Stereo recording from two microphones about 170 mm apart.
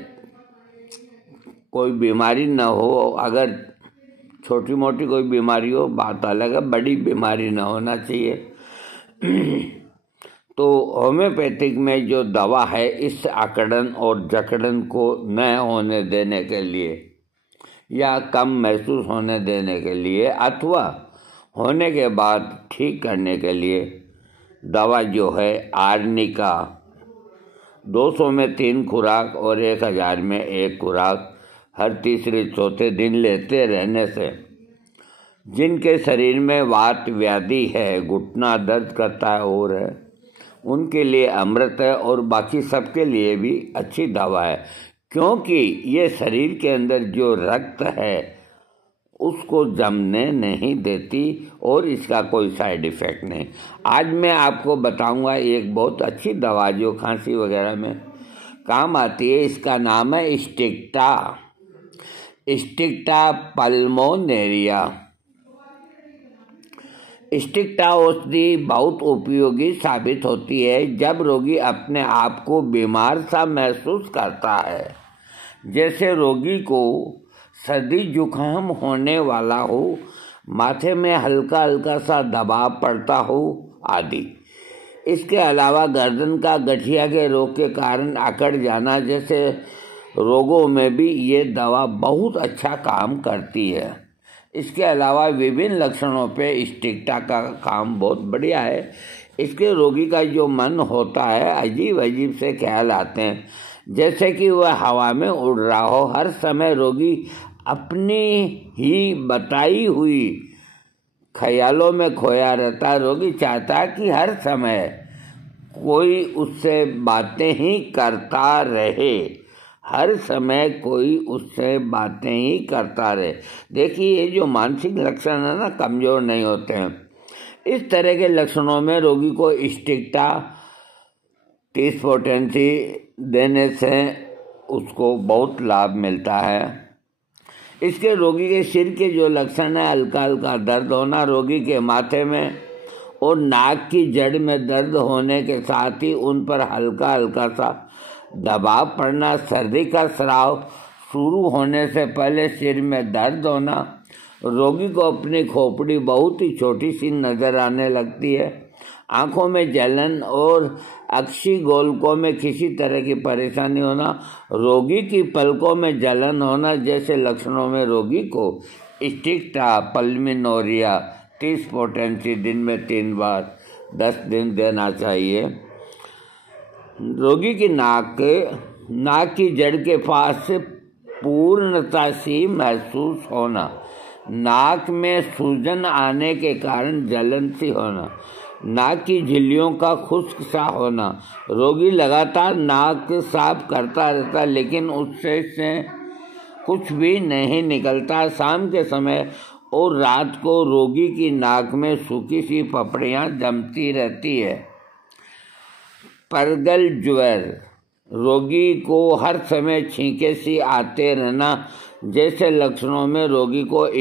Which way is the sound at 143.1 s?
10° left (ahead or behind).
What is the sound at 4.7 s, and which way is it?
Speech, 10° left (ahead or behind).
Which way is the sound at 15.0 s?
20° left (ahead or behind).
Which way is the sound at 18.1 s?
20° left (ahead or behind).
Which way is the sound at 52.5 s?
30° right (ahead or behind).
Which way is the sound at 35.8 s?
10° left (ahead or behind).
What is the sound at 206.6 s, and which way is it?
A man's voice, 5° left (ahead or behind).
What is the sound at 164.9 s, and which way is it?
A man's voice, 10° left (ahead or behind).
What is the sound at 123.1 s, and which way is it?
Speech, 15° left (ahead or behind).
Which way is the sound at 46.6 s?
15° left (ahead or behind).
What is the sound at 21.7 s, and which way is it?
Speech, 15° left (ahead or behind).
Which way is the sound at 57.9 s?
55° left (ahead or behind).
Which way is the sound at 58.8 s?
20° left (ahead or behind).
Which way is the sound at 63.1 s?
20° left (ahead or behind).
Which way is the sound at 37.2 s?
40° right (ahead or behind).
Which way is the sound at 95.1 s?
15° left (ahead or behind).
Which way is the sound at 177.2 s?
10° left (ahead or behind).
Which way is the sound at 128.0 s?
10° left (ahead or behind).